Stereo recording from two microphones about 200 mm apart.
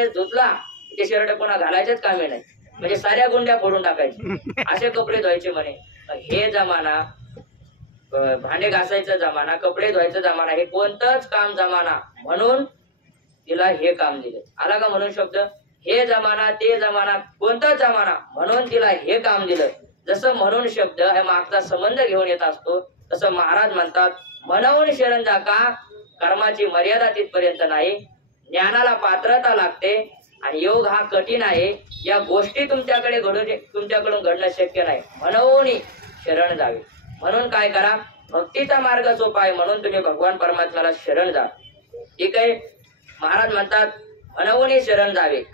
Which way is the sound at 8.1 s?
50° left (ahead or behind).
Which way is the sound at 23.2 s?
50° left (ahead or behind).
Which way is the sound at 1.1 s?
50° left (ahead or behind).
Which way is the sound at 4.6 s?
50° left (ahead or behind).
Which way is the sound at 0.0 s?
50° left (ahead or behind).